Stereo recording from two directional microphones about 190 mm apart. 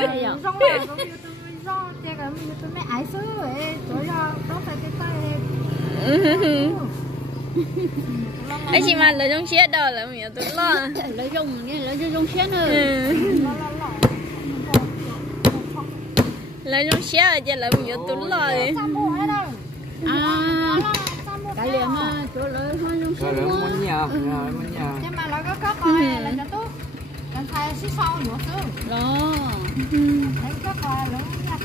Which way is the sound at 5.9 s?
25° right (ahead or behind).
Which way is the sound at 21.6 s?
65° right (ahead or behind).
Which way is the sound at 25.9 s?
25° right (ahead or behind).